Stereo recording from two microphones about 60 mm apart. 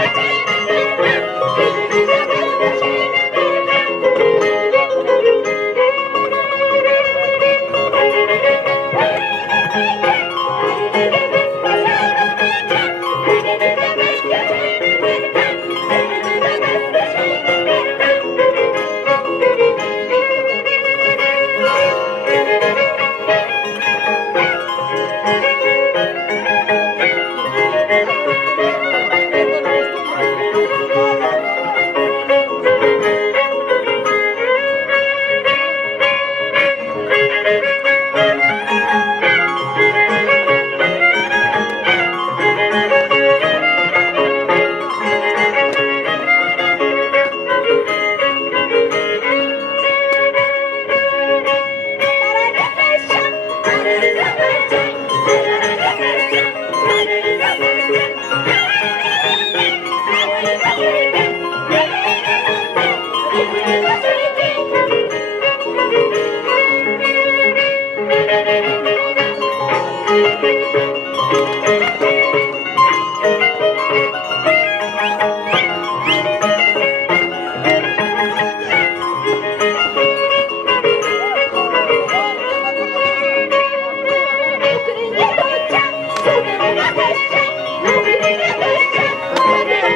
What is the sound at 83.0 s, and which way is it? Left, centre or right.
Music, centre.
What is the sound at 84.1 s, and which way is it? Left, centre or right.
Music, centre.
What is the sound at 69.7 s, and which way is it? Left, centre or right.
Music, centre.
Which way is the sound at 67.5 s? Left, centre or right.
Left.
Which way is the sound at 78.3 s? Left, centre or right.
Left.